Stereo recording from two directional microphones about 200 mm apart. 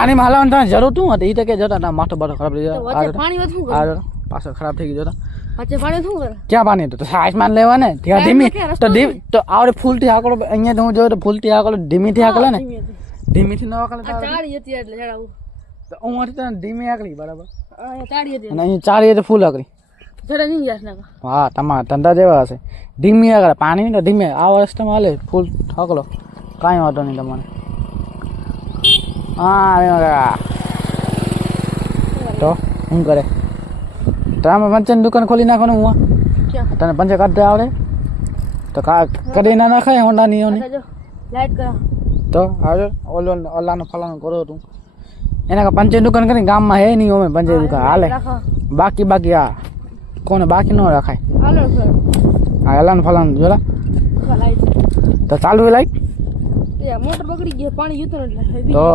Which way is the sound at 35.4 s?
25° right (ahead or behind).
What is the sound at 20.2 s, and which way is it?
A woman's voice, 15° right (ahead or behind).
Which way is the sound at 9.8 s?
20° right (ahead or behind).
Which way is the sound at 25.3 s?
25° left (ahead or behind).